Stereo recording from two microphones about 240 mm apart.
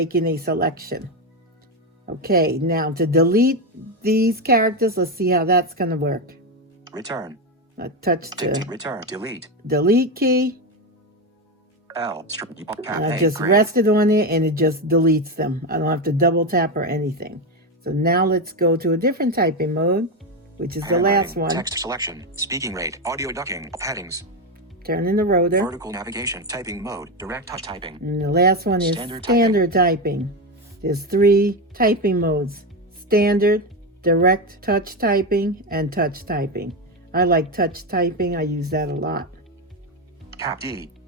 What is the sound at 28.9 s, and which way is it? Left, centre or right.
A woman's voice, right.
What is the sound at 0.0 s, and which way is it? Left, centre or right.
Speech, right.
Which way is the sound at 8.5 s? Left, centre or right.
Centre.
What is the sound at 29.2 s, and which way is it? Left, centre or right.
A woman's voice, right.